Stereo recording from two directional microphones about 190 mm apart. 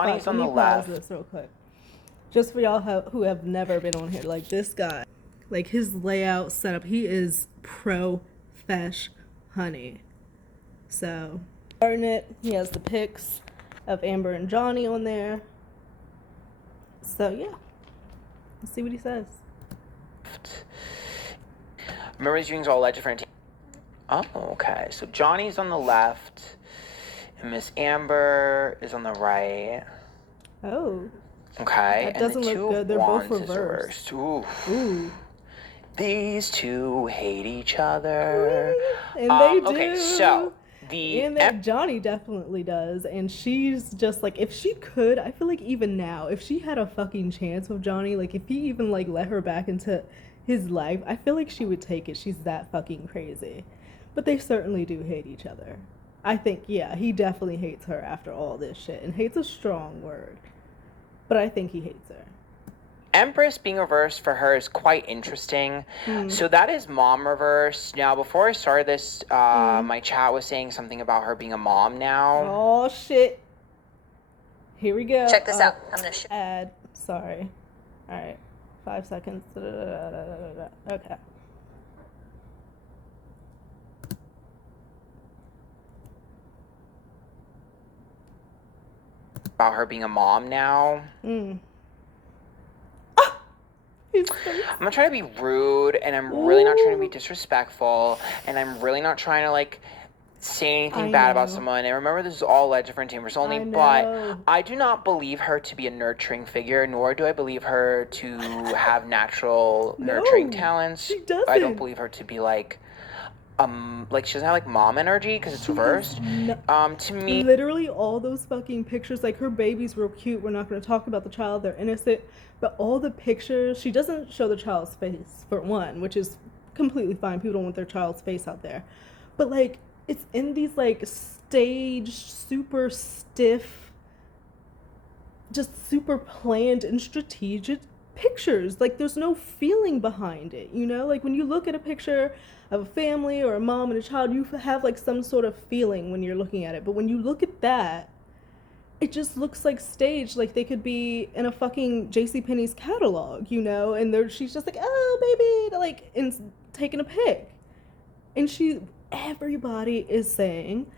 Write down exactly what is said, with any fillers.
Bonnie's on the left. This real quick. Just for y'all have, who have never been on here, like this guy, like his layout setup, he is pro-fesh honey. So, starting it, he has the pics of Amber and Johnny on there. So yeah, let's see what he says. Remember, these readings are all at different. Oh, okay. So Johnny's on the left, and Miss Amber is on the right. Oh. Okay. That doesn't and the two look good. They're both reversed. Ooh. Ooh. These two hate each other. And um, they do. Okay, so the and that Johnny definitely does, and she's just like, if she could, I feel like even now, if she had a fucking chance with Johnny, like if he even like let her back into his life, I feel like she would take it. She's that fucking crazy. But they certainly do hate each other. I think, yeah, he definitely hates her after all this shit, and hate's a strong word, but I think he hates her. Empress being reversed for her is quite interesting. Mm. So that is mom reverse. Now, before I started this, uh, mm. my chat was saying something about her being a mom now. Oh, shit. Here we go. Check this uh, out. I'm going to sh- add. Sorry. All right. Five seconds. Da, da, da, da, da, da. Okay. About her being a mom now. Mm. I'm not trying to be rude, and I'm Ooh. really not trying to be disrespectful, and I'm really not trying to, like, say anything I bad know. about someone. And remember, this is all at different timbers only, I but I do not believe her to be a nurturing figure, nor do I believe her to have natural no, nurturing talents. She doesn't. I don't believe her to be, like, um, like, she doesn't have, like, mom energy, because it's she reversed. No- um, to me... Literally, all those fucking pictures, like, her baby's real cute. We're not going to talk about the child. They're innocent. But all the pictures, she doesn't show the child's face, for one, which is completely fine. People don't want their child's face out there. But, like, it's in these, like, staged, super stiff, just super planned and strategic pictures. Like, there's no feeling behind it, you know? Like, when you look at a picture of a family or a mom and a child, you have, like, some sort of feeling when you're looking at it. But when you look at that, it just looks like staged, like they could be in a fucking JCPenney's catalog, you know? And they're, she's just like, oh, baby, like, and taking a pic. And she, everybody is saying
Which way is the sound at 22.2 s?
25° right (ahead or behind).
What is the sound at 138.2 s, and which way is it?
A woman's voice, 5° left (ahead or behind).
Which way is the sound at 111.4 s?
30° right (ahead or behind).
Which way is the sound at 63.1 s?
30° right (ahead or behind).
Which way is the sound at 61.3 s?
5° left (ahead or behind).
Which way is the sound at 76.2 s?
5° left (ahead or behind).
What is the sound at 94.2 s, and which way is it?
Speech, 25° right (ahead or behind).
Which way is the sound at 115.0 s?
30° right (ahead or behind).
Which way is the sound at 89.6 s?
25° right (ahead or behind).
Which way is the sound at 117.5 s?
5° left (ahead or behind).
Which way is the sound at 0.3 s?
30° right (ahead or behind).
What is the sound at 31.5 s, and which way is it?
Speech, 30° right (ahead or behind).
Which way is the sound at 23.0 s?
25° right (ahead or behind).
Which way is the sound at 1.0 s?
15° left (ahead or behind).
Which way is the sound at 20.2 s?
30° right (ahead or behind).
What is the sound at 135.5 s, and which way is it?
Speech, 5° left (ahead or behind).